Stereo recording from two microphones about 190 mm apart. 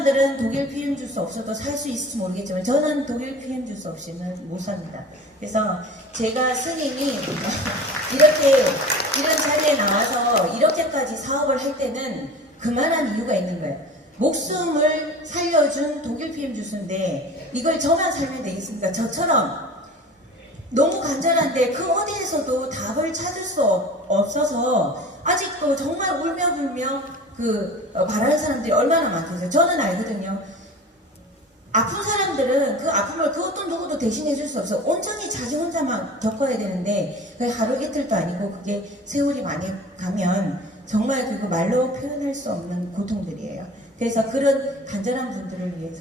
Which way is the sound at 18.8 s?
40° right (ahead or behind).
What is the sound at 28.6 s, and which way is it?
A woman's voice, 40° right (ahead or behind).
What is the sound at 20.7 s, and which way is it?
Speech, 40° right (ahead or behind).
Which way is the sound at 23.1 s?
40° right (ahead or behind).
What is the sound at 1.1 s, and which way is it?
Speech, 40° right (ahead or behind).